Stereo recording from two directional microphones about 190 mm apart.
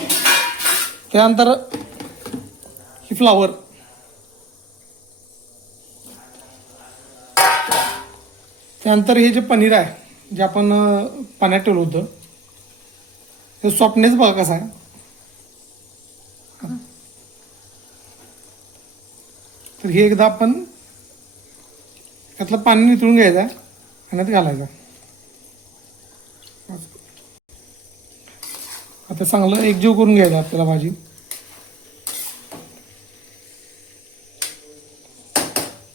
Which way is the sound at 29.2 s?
35° right (ahead or behind).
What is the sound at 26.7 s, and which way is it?
Bathtub, 45° right (ahead or behind).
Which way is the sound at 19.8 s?
45° right (ahead or behind).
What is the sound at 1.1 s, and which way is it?
Speech, 30° right (ahead or behind).